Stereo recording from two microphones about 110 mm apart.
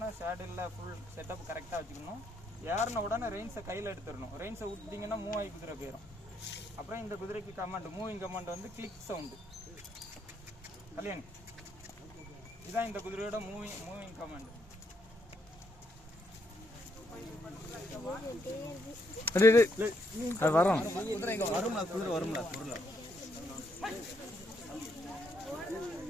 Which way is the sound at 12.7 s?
15° right (ahead or behind).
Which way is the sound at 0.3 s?
20° right (ahead or behind).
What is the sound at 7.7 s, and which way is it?
Speech, 20° right (ahead or behind).